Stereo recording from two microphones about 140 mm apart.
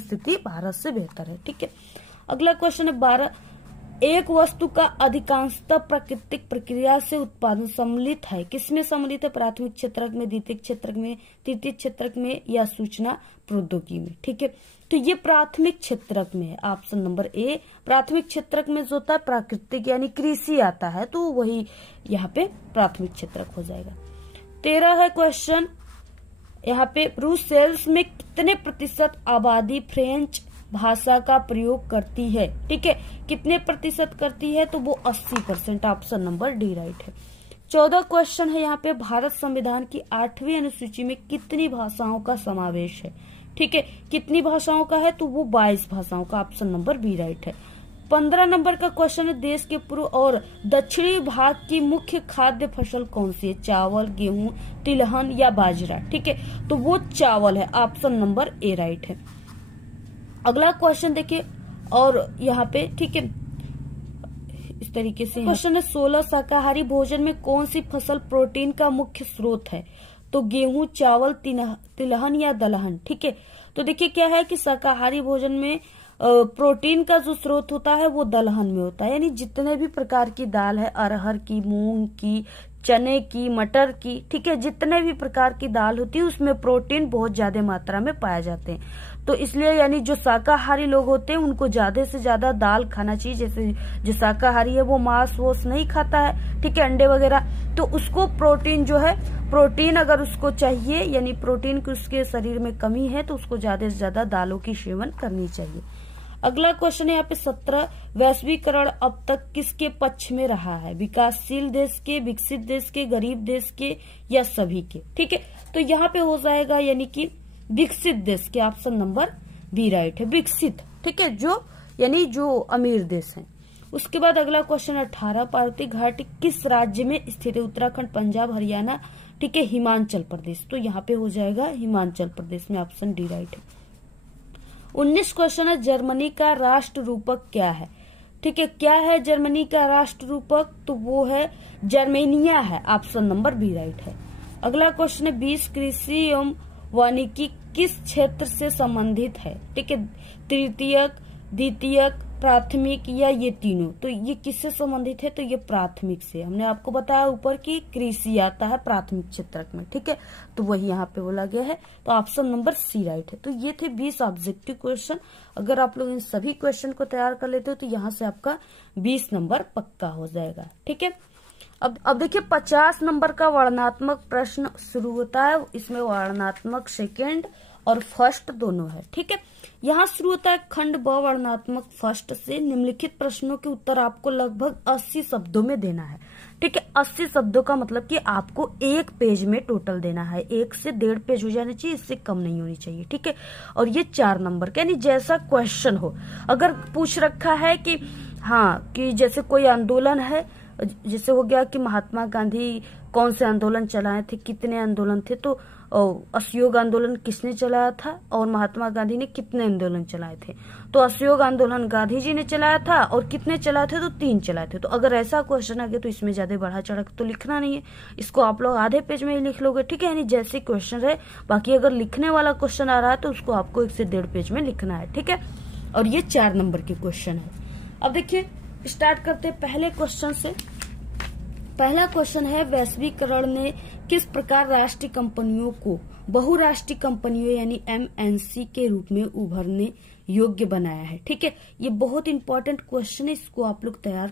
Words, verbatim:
स्थिति भारत से बेहतर है। ठीक है, अगला क्वेश्चन है भारत एक वस्तु का अधिकांशतः प्राकृतिक प्रक्रिया से उत्पादन सम्मिलित है। किसमें सम्मिलित है? प्राथमिक क्षेत्रक में, द्वितीयक क्षेत्रक में, तृतीयक क्षेत्रक में या सूचना प्रौद्योगिकी में। ठीक है, तो ये प्राथमिक क्षेत्रक में है, ऑप्शन नंबर ए। प्राथमिक क्षेत्रक में जो होता है प्राकृतिक यानी कृषि आता है, तो वही यहाँ पे प्राथमिक क्षेत्रक हो जाएगा। तेरह है क्वेश्चन यहाँ पे, ब्रुसेल्स में कितने प्रतिशत आबादी फ्रेंच भाषा का प्रयोग करती है? ठीक है, कितने प्रतिशत करती है? तो वो अस्सी percent, option number D right है। चौदह क्वेश्चन है यहाँ पे, भारत संविधान की आठवीं अनुसूची में कितनी भाषाओं का समावेश है? ठीक है, कितनी भाषाओं का है? तो वो बाईस भाषाओं का, ऑप्शन नंबर बी राइट है। पंद्रह नंबर का क्वेश्चन है, देश के पूर्व और दक्षिणी भाग की मुख्य खाद्य फसल कौन सी है? चावल, गेहूं, तिलहन या बाजरा? ठीक है, तो वो चावल है, ऑप्शन नंबर ए राइट है। अगला क्वेश्चन देखिए, और यहाँ पे ठीक है इस तरीके से क्वेश्चन है, सोलह शाकाहारी भोजन में कौन सी फसल प्रोटीन का मुख्य स्रोत है? तो गेहूं, चावल, तिलहन या दलहन? ठीक है, तो देखिए क्या है कि शाकाहारी भोजन में प्रोटीन का जो स्रोत होता है वो दलहन में होता है, यानी जितने भी प्रकार की दाल है, अरहर की, मूंग की, चने की, मटर की, ठीक है, जितने भी प्रकार की दाल होती है उसमें प्रोटीन बहुत ज्यादा मात्रा में पाए जाते हैं। तो इसलिए यानी जो शाकाहारी लोग होते हैं उनको ज्यादा से ज्यादा दाल खाना चाहिए। जैसे जो शाकाहारी है वो मांस वोस नहीं खाता है, ठीक है, अंडे वगैरह, तो उसको प्रोटीन जो है, प्रोटीन अगर उसको चाहिए यानी प्रोटीन की उसके शरीर में कमी है तो उसको ज्यादा से ज्यादा दालों की सेवन करनी चाहिए। अगला क्वेश्चन है यहाँ पे सत्रह, वैश्वीकरण अब तक किसके पक्ष में रहा है? विकासशील देश के, विकसित देश के, गरीब देश के या सभी के? ठीक है, तो यहाँ पे हो जाएगा यानी कि विकसित देश के, ऑप्शन नंबर बी राइट है, विकसित। ठीक है, जो यानी जो अमीर देश है। उसके बाद अगला क्वेश्चन अठारह, पार्वती घाटी किस राज्य में स्थित है? उत्तराखंड, पंजाब, हरियाणा, ठीक है, हिमाचल प्रदेश? तो यहाँ पे हो जाएगा हिमाचल प्रदेश में, ऑप्शन डी राइट है। उन्नीस क्वेश्चन है, जर्मनी का राष्ट्र रूपक क्या है? ठीक है, क्या है जर्मनी का राष्ट्र रूपक? तो वो है जर्मेनिया है, ऑप्शन नंबर बी राइट है। अगला क्वेश्चन है बीस, कृषि एवं वानिकी किस क्षेत्र से संबंधित है? ठीक है, तृतीयक, द्वितीयक, प्राथमिक या ये तीनों? तो ये किससे संबंधित है? तो ये प्राथमिक से। हमने आपको बताया ऊपर की कृषि आता है प्राथमिक क्षेत्रक में, ठीक है, तो वही यहाँ पे बोला गया है, तो ऑप्शन नंबर सी राइट है। तो ये थे बीस ऑब्जेक्टिव क्वेश्चन। अगर आप लोग इन सभी क्वेश्चन को तैयार कर लेते हो तो यहाँ से आपका बीस नंबर पक्का हो जाएगा। ठीक है, अब अब देखिए पचास नंबर का वर्णनात्मक प्रश्न शुरू होता है। इसमें वर्णनात्मक सेकेंड और फर्स्ट दोनों है। ठीक है, यहाँ शुरू होता है खंड ब वर्णनात्मक फर्स्ट से। निम्नलिखित प्रश्नों के उत्तर आपको लगभग अस्सी शब्दों में देना है। ठीक है, अस्सी शब्दों का मतलब कि आपको एक पेज में टोटल देना है, एक से डेढ़ पेज हो जाना चाहिए, इससे कम नहीं होनी चाहिए। ठीक है, और ये चार नंबर का, यानी जैसा क्वेश्चन हो। अगर पूछ रखा है कि हाँ कि जैसे कोई आंदोलन है, जैसे हो गया कि महात्मा गांधी कौन से आंदोलन चलाए थे, कितने आंदोलन थे, तो असहयोग आंदोलन किसने चलाया था और महात्मा गांधी ने कितने आंदोलन चलाए थे? तो असहयोग आंदोलन गांधी जी ने चलाया था और कितने चलाए थे? तो तीन चलाए थे। तो अगर ऐसा क्वेश्चन आ गया तो इसमें ज्यादा बढ़ा चढ़ा तो लिखना नहीं है, इसको आप लोग आधे पेज में ही लिख लोगे। ठीक है, यानी जैसे क्वेश्चन है। बाकी अगर लिखने वाला क्वेश्चन आ रहा है तो उसको आपको एक से डेढ़ पेज में लिखना है। ठीक है, और ये चार नंबर के क्वेश्चन है। अब देखिए स्टार्ट करते हैं पहले क्वेश्चन से। पहला क्वेश्चन है वैश्वीकरण ने किस प्रकार राष्ट्रीय कंपनियों को बहुराष्ट्रीय कंपनियों यानी एम एन सी के रूप में उभरने योग्य बनाया है? ठीक है, ये बहुत इंपॉर्टेंट क्वेश्चन है, इसको आप लोग तैयार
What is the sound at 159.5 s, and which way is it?
A woman's voice, 25° left (ahead or behind).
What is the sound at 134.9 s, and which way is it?
A woman's voice, 50° left (ahead or behind).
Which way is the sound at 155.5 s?
55° left (ahead or behind).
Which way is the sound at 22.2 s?
50° left (ahead or behind).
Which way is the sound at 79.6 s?
30° left (ahead or behind).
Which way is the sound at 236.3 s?
90° left.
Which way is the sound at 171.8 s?
25° left (ahead or behind).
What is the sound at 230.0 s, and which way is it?
A woman's voice, 40° left (ahead or behind).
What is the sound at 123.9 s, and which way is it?
Speech, 55° left (ahead or behind).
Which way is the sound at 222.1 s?
10° left (ahead or behind).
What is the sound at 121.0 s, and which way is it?
A woman's voice, 30° left (ahead or behind).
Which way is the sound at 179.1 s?
45° left (ahead or behind).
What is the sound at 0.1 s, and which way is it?
A woman's voice, 25° left (ahead or behind).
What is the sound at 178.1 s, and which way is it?
Speech, 20° left (ahead or behind).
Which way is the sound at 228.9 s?
90° left.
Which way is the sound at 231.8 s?
65° left (ahead or behind).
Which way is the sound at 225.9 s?
55° left (ahead or behind).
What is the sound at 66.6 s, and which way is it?
A woman's voice, 50° left (ahead or behind).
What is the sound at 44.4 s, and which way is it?
A woman's voice, 55° left (ahead or behind).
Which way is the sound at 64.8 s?
55° left (ahead or behind).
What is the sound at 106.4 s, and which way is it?
A woman's voice, 50° left (ahead or behind).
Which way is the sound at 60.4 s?
50° left (ahead or behind).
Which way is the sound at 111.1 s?
50° left (ahead or behind).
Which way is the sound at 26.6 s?
45° left (ahead or behind).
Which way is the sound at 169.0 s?
45° left (ahead or behind).